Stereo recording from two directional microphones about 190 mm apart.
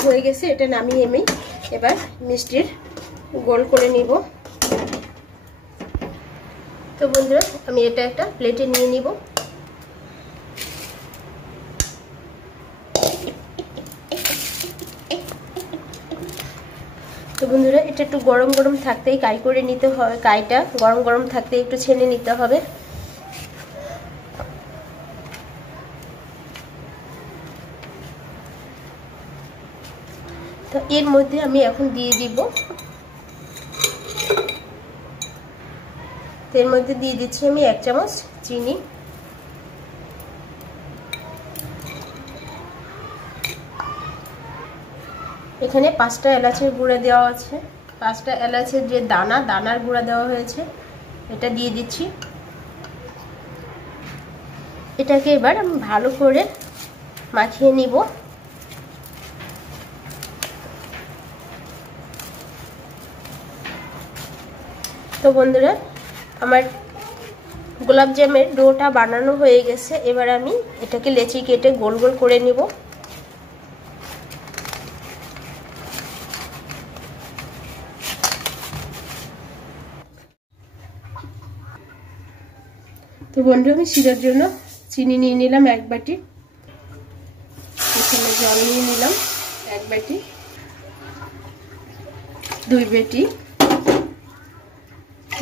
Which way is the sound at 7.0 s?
5° left (ahead or behind).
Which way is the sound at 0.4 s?
50° left (ahead or behind).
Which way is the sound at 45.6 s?
15° left (ahead or behind).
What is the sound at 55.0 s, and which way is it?
A woman's voice, centre (ahead or behind).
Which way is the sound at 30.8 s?
Centre (ahead or behind).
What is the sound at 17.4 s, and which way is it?
A woman's voice, centre (ahead or behind).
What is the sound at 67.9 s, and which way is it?
A woman's voice, centre (ahead or behind).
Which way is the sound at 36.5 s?
15° left (ahead or behind).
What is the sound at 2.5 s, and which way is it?
Speech, 55° left (ahead or behind).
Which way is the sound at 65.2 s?
5° right (ahead or behind).